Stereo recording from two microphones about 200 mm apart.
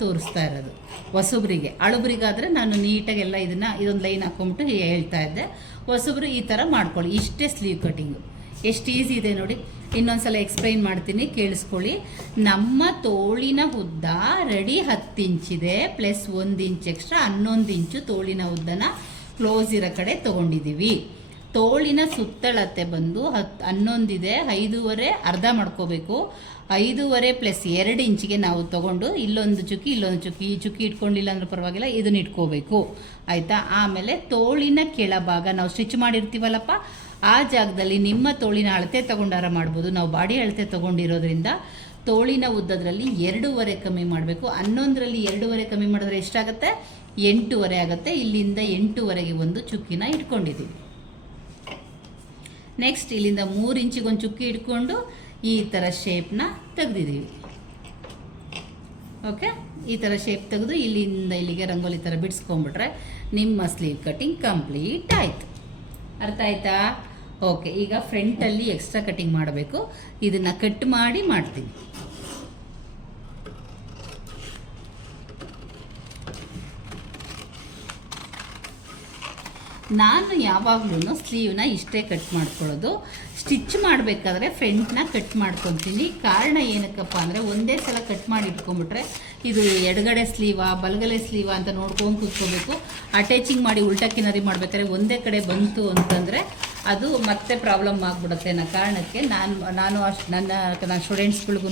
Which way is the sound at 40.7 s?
55° right (ahead or behind).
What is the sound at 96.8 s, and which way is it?
A woman's voice, 55° right (ahead or behind).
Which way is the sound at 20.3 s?
60° right (ahead or behind).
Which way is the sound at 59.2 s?
60° right (ahead or behind).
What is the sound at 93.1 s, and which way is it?
A woman's voice, 60° right (ahead or behind).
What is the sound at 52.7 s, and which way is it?
A woman's voice, 60° right (ahead or behind).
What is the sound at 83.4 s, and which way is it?
A woman's voice, 55° right (ahead or behind).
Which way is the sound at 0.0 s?
60° right (ahead or behind).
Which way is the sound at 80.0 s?
60° right (ahead or behind).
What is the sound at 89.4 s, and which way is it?
A woman's voice, 60° right (ahead or behind).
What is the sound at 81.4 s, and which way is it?
A woman's voice, 60° right (ahead or behind).